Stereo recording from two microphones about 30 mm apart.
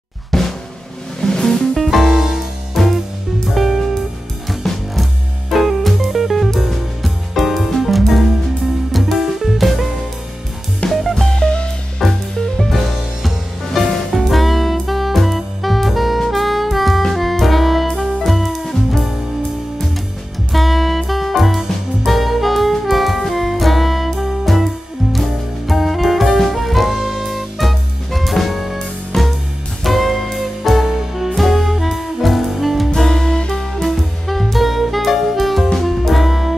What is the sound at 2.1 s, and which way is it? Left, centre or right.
Music, centre.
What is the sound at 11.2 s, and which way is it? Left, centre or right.
Music, left.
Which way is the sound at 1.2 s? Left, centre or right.
Centre.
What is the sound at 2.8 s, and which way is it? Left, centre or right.
Music, centre.